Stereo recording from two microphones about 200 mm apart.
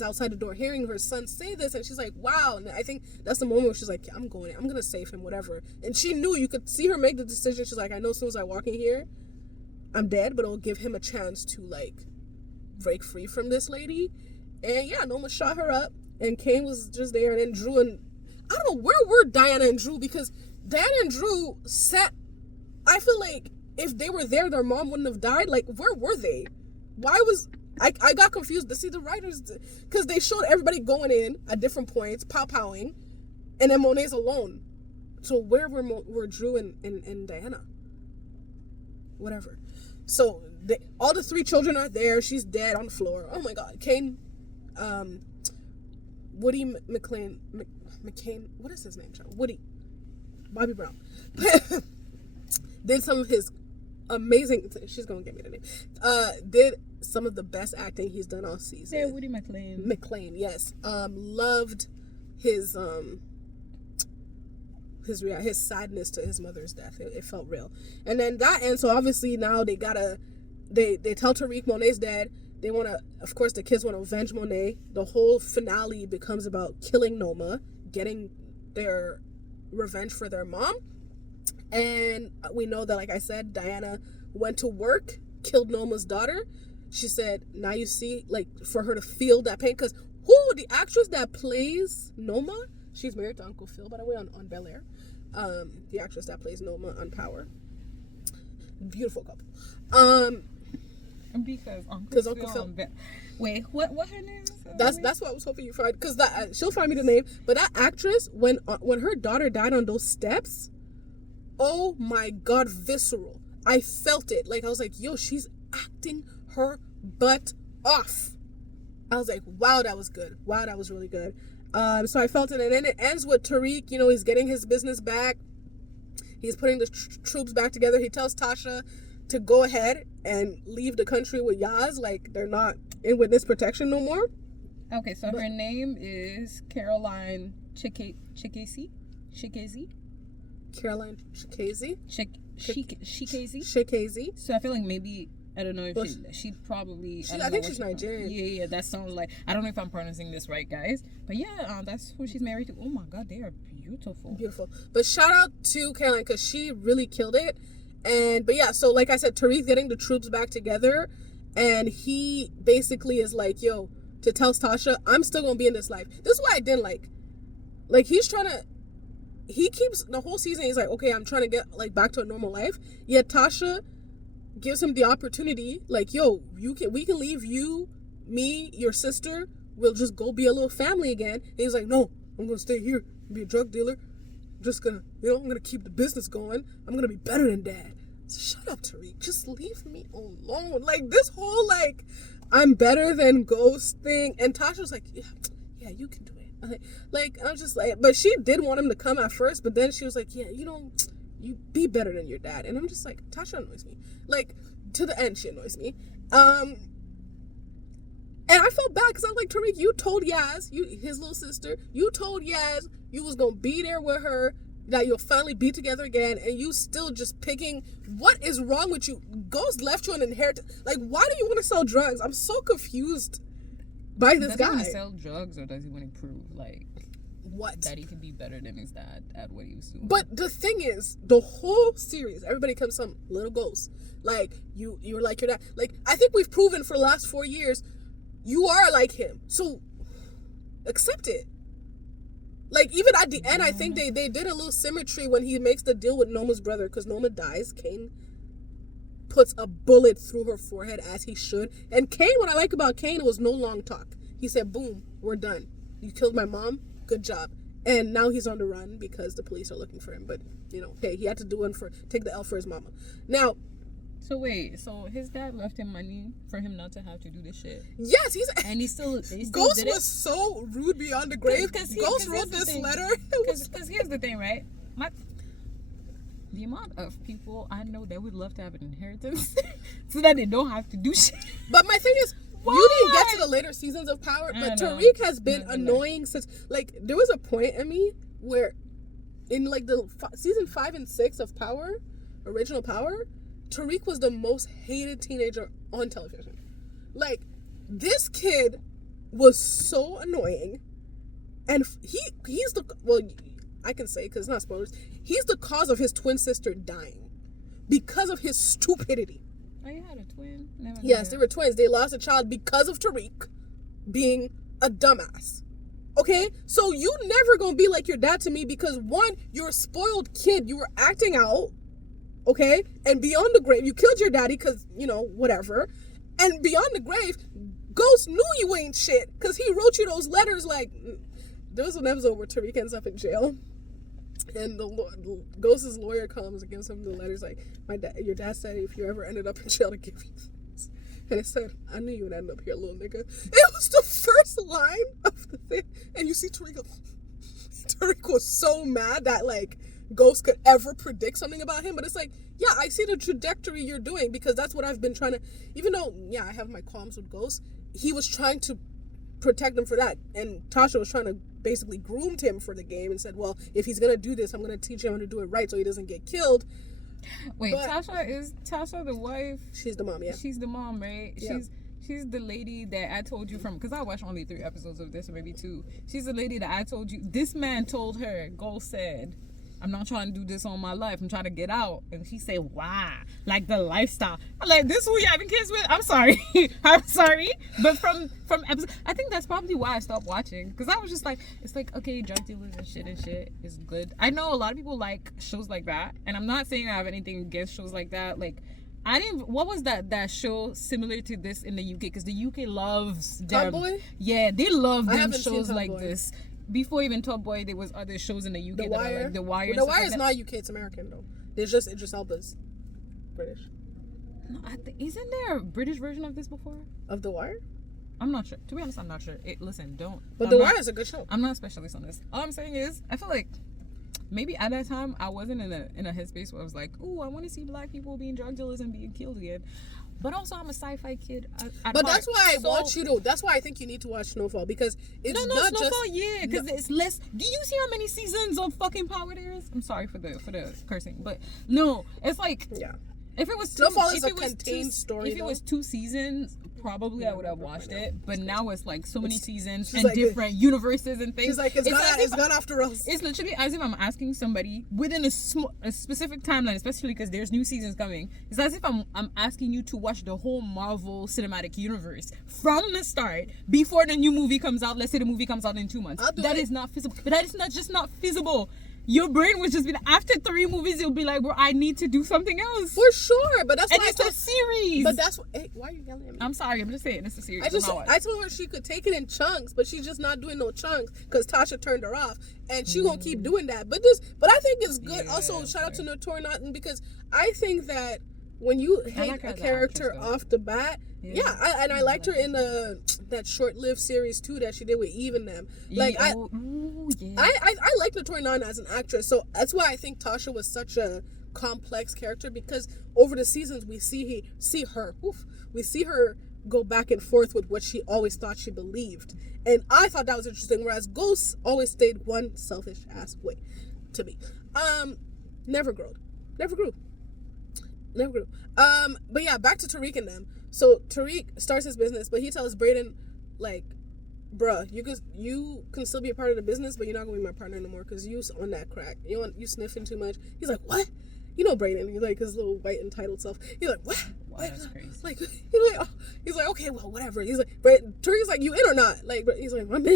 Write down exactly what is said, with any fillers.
outside the door hearing her son say this, and she's like, wow. And I think that's the moment where she's like, I'm going, I'm gonna save him, whatever. And she knew, you could see her make the decision. She's like, I know as soon as I walk in here, I'm dead, but it'll give him a chance to like break free from this lady. And yeah, Noma shot her up, and Kane was just there, and then Drew and I don't know, where were Diana and Drew? Because Diana and Drew sat, I feel like if they were there, their mom wouldn't have died. Like, where were they? Why was I, I got confused to see the writers, because they showed everybody going in at different points, pow-powing, and then Monet's alone. So where were Mo, were Drew and, and, and Diana? Whatever. So they, all the three children are there. She's dead on the floor. Oh my God. Kane, um, Woody McLean, Mc, McCain, what is his name? Woody, Bobby Brown, did some of his amazing, she's gonna give me the name, uh, did some of the best acting he's done all season. Yeah, Woody McLean. McLean, yes. Um, loved his, um, his rea- his sadness to his mother's death. It, it felt real. And then that ends, so obviously now they gotta, they, they tell Tariq Monet's dead. They want to, of course, the kids want to avenge Monet. The whole finale becomes about killing Noma, getting their revenge for their mom. And we know that, like I said, Diana went to work, killed Noma's daughter. She said, now you see, like, for her to feel that pain. Because who, the actress that plays Noma, she's married to Uncle Phil, by the way, on, on Bel Air. Um, the actress that plays Noma on Power. Beautiful couple. Um... Because Uncle, Uncle Phil. Phil. Wait, what? What her name is? That's that's what I was hoping you find. Because that uh, she'll find me the name. But that actress, when uh, when her daughter died on those steps, oh my God, visceral. I felt it. Like I was like, yo, she's acting her butt off. I was like, wow, that was good. Wow, that was really good. Um, so I felt it, and then it ends with Tariq. You know, he's getting his business back. He's putting the tr- troops back together. He tells Tasha to go ahead and leave the country with Yaz, like they're not in witness protection no more. Okay, so but, her name is Caroline Chike Chikezi? Chikezi? Caroline Chikezi? Chikezi? Chikezi. So I feel like maybe, I don't know if well, she, she probably... She, I, I think she's Nigerian. Yeah, yeah, that sounds like... I don't know if I'm pronouncing this right, guys. But yeah, um, that's who she's married to. Oh my God, they are beautiful. Beautiful. But shout out to Caroline, because she really killed it. And but yeah, so like I said, Tariq getting the troops back together, and he basically is like, yo, to tell Tasha, I'm still gonna be in this life. This is what I didn't like. Like he's trying to, he keeps the whole season. He's like, okay, I'm trying to get like back to a normal life. Yet Tasha gives him the opportunity, like, yo, you can, we can leave you, me, your sister. We'll just go be a little family again. And he's like, no, I'm gonna stay here and be a drug dealer. Just gonna, you know, I'm gonna keep the business going. I'm gonna be better than Dad. So shut up, Tariq. Just leave me alone. Like this whole like, I'm better than Ghost thing. And Tasha was like, yeah, yeah, you can do it. Like, like I was just like, but she did want him to come at first, but then she was like, yeah, you know, you be better than your dad. And I'm just like, Tasha annoys me. Like to the end, she annoys me. Um, and I felt bad because I was like, Tariq, you told Yaz, you his little sister, you told Yaz you was gonna be there with her, that you'll finally be together again, and you still just picking. What is wrong with you? Ghost left you an inheritance. Like, why do you want to sell drugs? I'm so confused by this does guy. Does he want to sell drugs, or does he want to prove like what that he can be better than his dad at what he was doing? But the thing is, the whole series, everybody comes some little Ghost. Like you, you're like your dad. Like I think we've proven for the last four years, you are like him. So accept it. Like, even at the end, I think they, they did a little symmetry when he makes the deal with Noma's brother, because Noma dies. Kane puts a bullet through her forehead, as he should. And Kane, what I like about Kane, it was no long talk. He said, boom, we're done. You killed my mom. Good job. And now he's on the run because the police are looking for him. But, you know, hey, he had to do it for, take the L for his mama. Now... So wait, so his dad left him money for him not to have to do this shit? Yes, he's and he still, he still Ghost did it? Was so rude beyond the grave. Cause, cause he, Ghost wrote this letter. Because here's the thing, right? My The amount of people I know that would love to have an inheritance so that they don't have to do shit. But my thing is, why? You didn't get to the later seasons of Power, but Tariq has been annoying like. since, like, there was a point, Emmy, where in, like, the f- season five and six of Power, original Power, Tariq was the most hated teenager on television. Like, this kid was so annoying, and he he's the, well, I can say, because it's not spoilers, he's the cause of his twin sister dying because of his stupidity. Oh, you had a twin? Never yes, they were twins. They lost a child because of Tariq being a dumbass. Okay? So you never gonna be like your dad to me because, one, you're a spoiled kid. You were acting out, okay? And beyond the grave, you killed your daddy because, you know, whatever. And beyond the grave, Ghost knew you ain't shit because he wrote you those letters like... There was an episode where Tariq ends up in jail. And the, the Ghost's lawyer comes and gives him the letters like, "My dad, your dad said if you ever ended up in jail to give you this." And it said, "I knew you would end up here, little nigga." It was the first line of the thing. And you see Tariq, Tariq was so mad that, like, Ghost could ever predict something about him. But it's like, yeah, I see the trajectory you're doing because that's what I've been trying to, even though, yeah, I have my qualms with Ghost, he was trying to protect him for that. And Tasha was trying to basically groomed him for the game and said, well, if he's gonna do this, I'm gonna teach him how to do it right so he doesn't get killed. Wait, but Tasha is Tasha the wife? She's the mom, yeah. She's the mom, right? Yeah. She's she's the lady that I told you from, because I watched only three episodes of this, or maybe two. She's the lady that I told you, this man told her, Ghost said, "I'm not trying to do this all my life. I'm trying to get out." And she said, "Why? Like the lifestyle." I'm like, this is who you having kids with? I'm sorry. I'm sorry. But from, from episode, I think that's probably why I stopped watching. Because I was just like, it's like, okay, drug dealers and shit and shit is good. I know a lot of people like shows like that. And I'm not saying I have anything against shows like that. Like, I didn't, what was that, that show similar to this in the U K? Because the U K loves them. Top Boy? Yeah, they love them shows like Boy. This. Before even Top Boy, there was other shows in the U K. The that Wire. Are like The Wire. Well, the Wire like is that. Not U K. It's American though. There's just Idris Elba's British. No, I th- isn't there a British version of this before? Of The Wire? I'm not sure. To be honest, I'm not sure. It, listen, don't. But I'm The not, Wire is a good show. I'm not a specialist on this. All I'm saying is, I feel like maybe at that time I wasn't in a in a headspace where I was like, "Ooh, I want to see black people being drug dealers and being killed again." But also, I'm a sci-fi kid. At, at but heart. That's why I so, want you to. That's why I think you need to watch Snowfall because it's no, no, not Snowfall, just. Yeah, because no. It's less. Do you see how many seasons of fucking Power there is? I'm sorry for the for the cursing, but no, it's like yeah. If it was two, Snowfall is a contained two, story. If it though. was two seasons, probably yeah, I would have watched it. But now it's like so many seasons and like different a, universes and things. She's like, it's, it's, gone, it's gone after us. It's literally as if I'm asking somebody within a, sm- a specific timeline, especially because there's new seasons coming. It's as if I'm I'm asking you to watch the whole Marvel Cinematic Universe from the start before the new movie comes out. Let's say the movie comes out in two months. That it. is not feasible. But that is not just not feasible. Your brain would just be like, after three movies, you'll be like, "Bro, I need to do something else." For sure, but that's and why it's I told, a series. But that's what, hey, why are you yelling at me? I'm sorry, I'm just saying it's a series. I just I told her she could take it in chunks, but she's just not doing no chunks because Tasha turned her off, and she mm. gonna keep doing that. But this, but I think it's good. Yeah, also, shout out to Notori Naughton because I think that when you hate like a character actress, off the bat. Yeah, yeah I, and I liked her in the that short-lived series too that she did with Eve and them. Like I, ooh, yeah. I, I, I like Notori Naughton as an actress, so that's why I think Tasha was such a complex character because over the seasons we see he see her, oof, we see her go back and forth with what she always thought she believed, and I thought that was interesting. Whereas Ghost always stayed one selfish ass way, to me. Um, never grew, never grew, never grew. Um, but yeah, back to Tariq and them. So Tariq starts his business, but he tells Brayden, like, bruh, you can you can still be a part of the business, but you're not gonna be my partner no more because you on that crack. You on, you sniffing too much. He's like, what? You know Brayden. He's like his little white entitled self. He's like, what? Wow, that's crazy. Like he's like, oh. He's like, okay, well, whatever. He's like, Brayden, Tariq's like, you in or not? Like, he's like, I'm in.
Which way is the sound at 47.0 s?
25° left (ahead or behind).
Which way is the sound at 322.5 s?
25° left (ahead or behind).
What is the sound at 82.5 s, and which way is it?
Speech, 20° left (ahead or behind).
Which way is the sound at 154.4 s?
25° left (ahead or behind).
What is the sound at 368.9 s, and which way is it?
Speech, centre (ahead or behind).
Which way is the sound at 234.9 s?
25° left (ahead or behind).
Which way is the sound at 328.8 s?
25° left (ahead or behind).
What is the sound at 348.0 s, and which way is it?
Speech, 25° left (ahead or behind).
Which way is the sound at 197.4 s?
25° left (ahead or behind).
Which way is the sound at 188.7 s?
25° left (ahead or behind).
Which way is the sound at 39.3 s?
25° left (ahead or behind).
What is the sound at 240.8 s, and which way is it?
Speech, 25° left (ahead or behind).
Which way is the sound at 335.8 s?
20° left (ahead or behind).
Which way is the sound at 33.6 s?
25° left (ahead or behind).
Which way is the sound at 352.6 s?
25° left (ahead or behind).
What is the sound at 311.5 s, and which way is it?
Speech, 20° left (ahead or behind).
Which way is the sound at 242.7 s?
25° left (ahead or behind).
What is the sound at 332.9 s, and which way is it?
Speech, 20° left (ahead or behind).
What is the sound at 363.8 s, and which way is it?
Speech, 25° left (ahead or behind).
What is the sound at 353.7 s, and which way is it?
Speech, 25° left (ahead or behind).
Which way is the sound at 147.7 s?
25° left (ahead or behind).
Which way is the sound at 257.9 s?
25° left (ahead or behind).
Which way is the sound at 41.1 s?
25° left (ahead or behind).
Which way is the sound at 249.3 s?
25° left (ahead or behind).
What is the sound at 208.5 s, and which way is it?
Speech, 25° left (ahead or behind).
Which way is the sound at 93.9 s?
15° left (ahead or behind).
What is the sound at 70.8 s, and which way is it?
Speech, 25° left (ahead or behind).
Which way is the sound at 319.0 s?
25° left (ahead or behind).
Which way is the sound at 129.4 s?
25° left (ahead or behind).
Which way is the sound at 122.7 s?
25° left (ahead or behind).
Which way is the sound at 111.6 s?
25° left (ahead or behind).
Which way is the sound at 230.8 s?
20° left (ahead or behind).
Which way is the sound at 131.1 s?
25° left (ahead or behind).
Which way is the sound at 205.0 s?
25° left (ahead or behind).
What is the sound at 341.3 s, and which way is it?
Speech, 20° left (ahead or behind).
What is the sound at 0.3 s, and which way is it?
Speech, 25° left (ahead or behind).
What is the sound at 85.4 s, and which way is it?
Speech, 25° left (ahead or behind).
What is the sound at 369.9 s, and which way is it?
Speech, 20° left (ahead or behind).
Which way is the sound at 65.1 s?
25° left (ahead or behind).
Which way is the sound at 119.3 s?
25° left (ahead or behind).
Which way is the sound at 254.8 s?
25° left (ahead or behind).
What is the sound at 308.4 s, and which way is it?
Speech, 25° left (ahead or behind).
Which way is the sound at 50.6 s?
20° left (ahead or behind).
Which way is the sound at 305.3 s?
25° left (ahead or behind).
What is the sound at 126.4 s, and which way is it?
Speech, 25° left (ahead or behind).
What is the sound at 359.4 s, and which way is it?
Speech, 25° left (ahead or behind).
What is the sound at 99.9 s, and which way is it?
Speech, 25° left (ahead or behind).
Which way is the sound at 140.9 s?
25° left (ahead or behind).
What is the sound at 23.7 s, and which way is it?
Speech, 25° left (ahead or behind).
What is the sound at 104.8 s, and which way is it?
Speech, 25° left (ahead or behind).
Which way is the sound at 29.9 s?
25° left (ahead or behind).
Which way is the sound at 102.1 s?
25° left (ahead or behind).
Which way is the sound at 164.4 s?
25° left (ahead or behind).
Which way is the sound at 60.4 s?
25° left (ahead or behind).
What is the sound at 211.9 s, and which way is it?
Speech, 25° left (ahead or behind).